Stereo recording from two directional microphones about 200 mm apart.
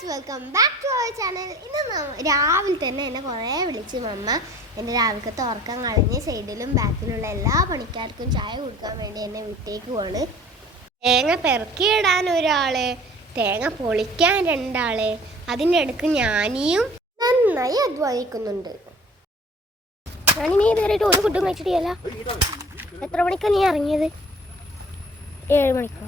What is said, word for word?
Welcome back to our channel. ഇന്ന് രാവിലെ തന്നെ എന്നെ കുറേ വിളിച്ച് മമ്മ എൻ്റെ രാവിലത്തെ ഉറക്കം കളഞ്ഞ് സൈഡിലും ബാക്കിലുള്ള എല്ലാ പണിക്കാർക്കും ചായ കൊടുക്കാൻ വേണ്ടി എന്നെ വീട്ടിലേക്ക് പോവാണ്. തേങ്ങ പെറുക്കിയിടാൻ ഒരാൾ, തേങ്ങ പൊളിക്കാൻ രണ്ടാൾ, അതിൻ്റെ ഇടയ്ക്ക് ഞാനിയും നന്നായി അധ്വാനിക്കുന്നുണ്ട്. ഞാനിനി ഇതുവരെയായിട്ട് ഒരു ഫുഡും കഴിച്ചിട്ടില്ല. എത്ര മണിക്കാണ് നീ ഇറങ്ങിയത്? ഏഴ് മണിക്കോ?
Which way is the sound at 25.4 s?
10° left (ahead or behind).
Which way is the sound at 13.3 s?
10° right (ahead or behind).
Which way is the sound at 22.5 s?
15° right (ahead or behind).